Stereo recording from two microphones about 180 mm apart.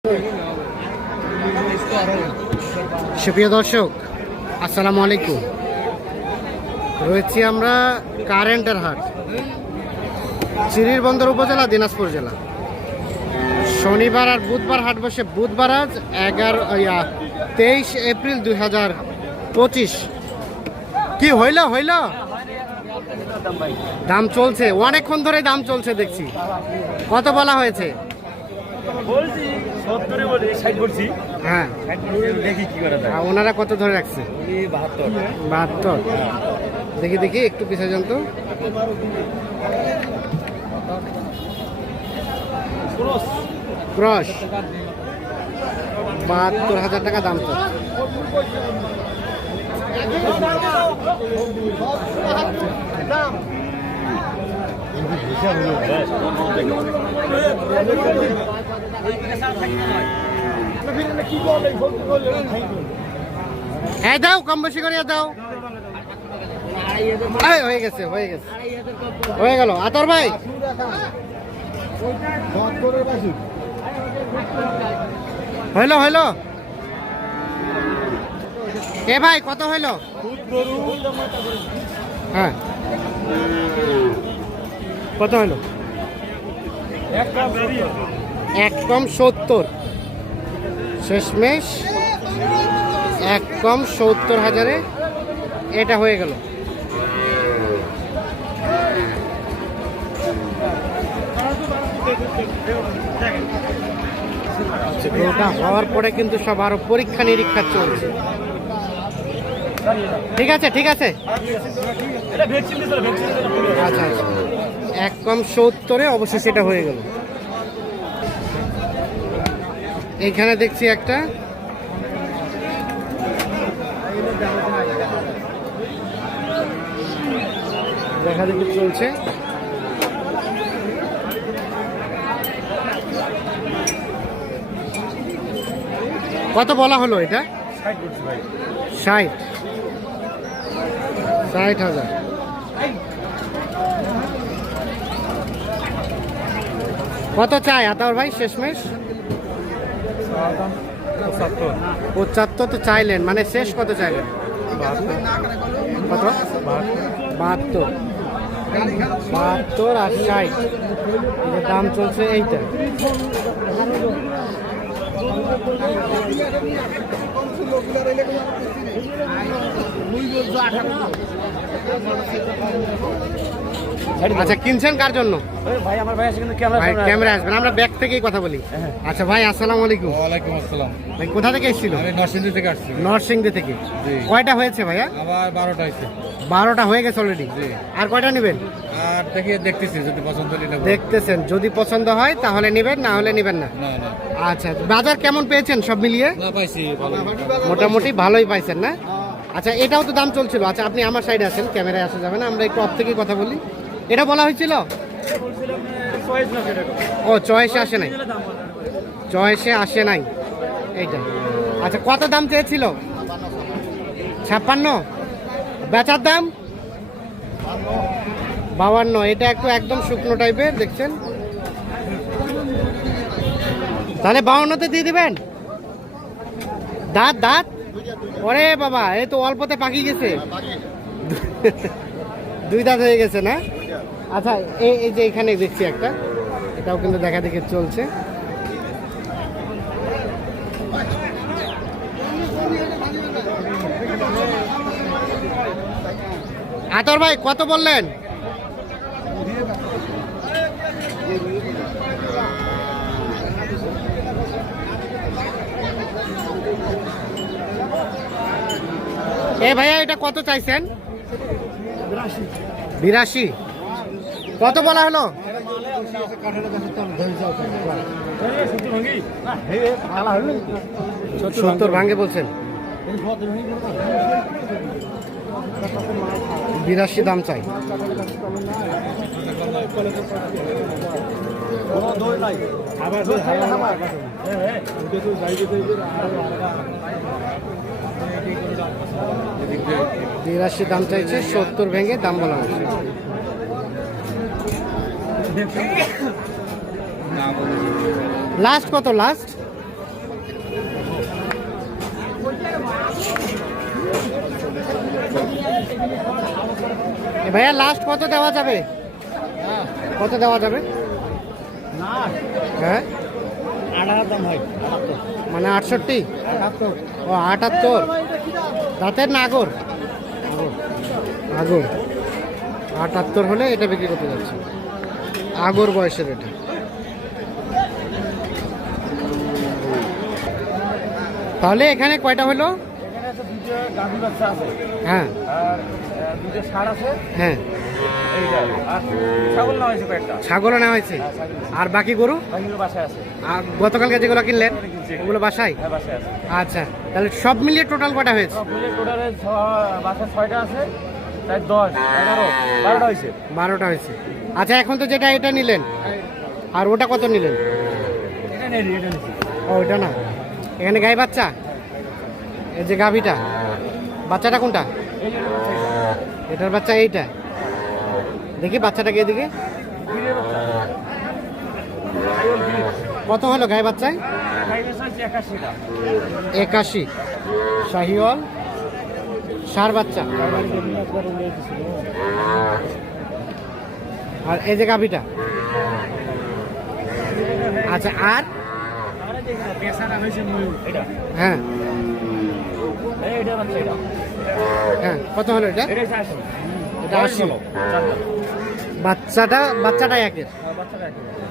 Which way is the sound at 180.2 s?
65° right (ahead or behind).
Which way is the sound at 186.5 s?
10° right (ahead or behind).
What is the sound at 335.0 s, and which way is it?
A man's voice, 5° right (ahead or behind).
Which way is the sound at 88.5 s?
Centre (ahead or behind).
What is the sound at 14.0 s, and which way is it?
Speech, centre (ahead or behind).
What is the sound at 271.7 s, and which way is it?
Speech, 10° right (ahead or behind).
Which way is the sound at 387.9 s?
10° right (ahead or behind).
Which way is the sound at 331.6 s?
5° right (ahead or behind).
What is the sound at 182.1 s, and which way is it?
Speech, 70° right (ahead or behind).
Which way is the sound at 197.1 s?
75° right (ahead or behind).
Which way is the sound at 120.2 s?
Centre (ahead or behind).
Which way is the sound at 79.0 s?
Centre (ahead or behind).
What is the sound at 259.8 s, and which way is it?
Speech, 5° right (ahead or behind).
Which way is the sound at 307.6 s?
5° right (ahead or behind).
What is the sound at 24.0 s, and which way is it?
Speech, centre (ahead or behind).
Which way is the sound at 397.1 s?
Centre (ahead or behind).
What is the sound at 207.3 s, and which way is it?
Speech, 5° right (ahead or behind).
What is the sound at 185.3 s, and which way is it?
Speech, 70° right (ahead or behind).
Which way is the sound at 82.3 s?
5° right (ahead or behind).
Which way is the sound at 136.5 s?
5° right (ahead or behind).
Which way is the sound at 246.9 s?
5° right (ahead or behind).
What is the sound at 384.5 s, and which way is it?
Speech, 10° right (ahead or behind).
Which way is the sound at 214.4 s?
10° right (ahead or behind).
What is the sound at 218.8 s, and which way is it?
Speech, 5° right (ahead or behind).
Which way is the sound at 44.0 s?
10° left (ahead or behind).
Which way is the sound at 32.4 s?
70° right (ahead or behind).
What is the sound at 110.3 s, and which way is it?
A man's voice, 5° right (ahead or behind).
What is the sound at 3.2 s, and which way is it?
A man's voice, 5° left (ahead or behind).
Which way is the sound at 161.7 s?
5° right (ahead or behind).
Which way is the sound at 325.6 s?
Centre (ahead or behind).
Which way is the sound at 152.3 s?
5° right (ahead or behind).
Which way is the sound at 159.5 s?
10° right (ahead or behind).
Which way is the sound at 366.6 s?
5° right (ahead or behind).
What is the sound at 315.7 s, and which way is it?
Speech, centre (ahead or behind).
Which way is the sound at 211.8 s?
10° right (ahead or behind).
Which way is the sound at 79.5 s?
15° right (ahead or behind).